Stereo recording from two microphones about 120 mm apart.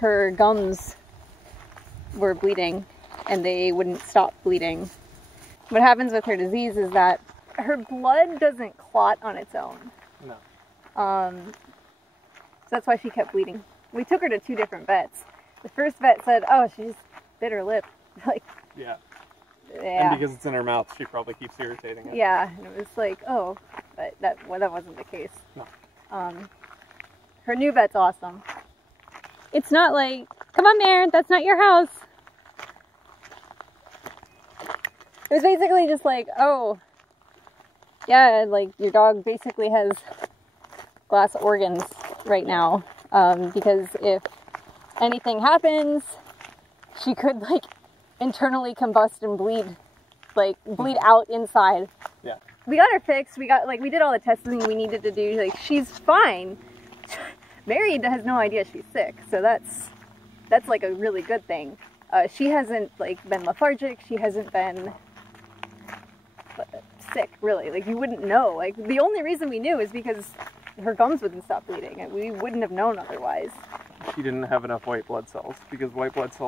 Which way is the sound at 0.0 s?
20° left (ahead or behind).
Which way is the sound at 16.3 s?
10° left (ahead or behind).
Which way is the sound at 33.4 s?
35° left (ahead or behind).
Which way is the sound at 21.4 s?
20° right (ahead or behind).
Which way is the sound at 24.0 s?
10° left (ahead or behind).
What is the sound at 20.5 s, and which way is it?
Speech, 35° right (ahead or behind).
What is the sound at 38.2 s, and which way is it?
Speech, 10° left (ahead or behind).